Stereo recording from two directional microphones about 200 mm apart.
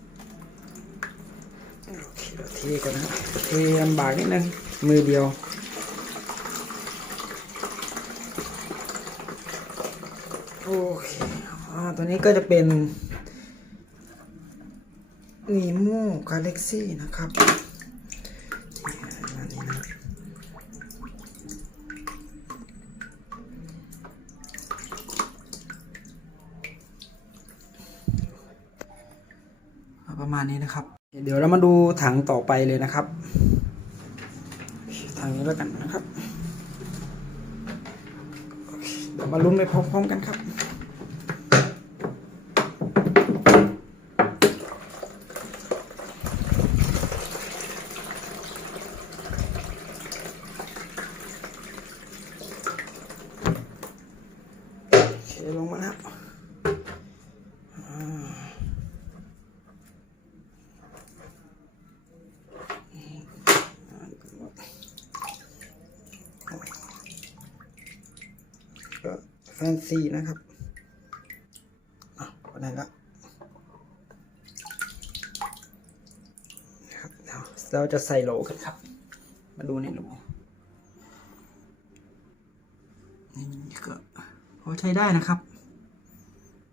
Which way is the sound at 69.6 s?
15° left (ahead or behind).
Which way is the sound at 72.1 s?
5° left (ahead or behind).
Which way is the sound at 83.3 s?
15° left (ahead or behind).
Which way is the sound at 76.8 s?
10° left (ahead or behind).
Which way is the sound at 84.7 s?
15° left (ahead or behind).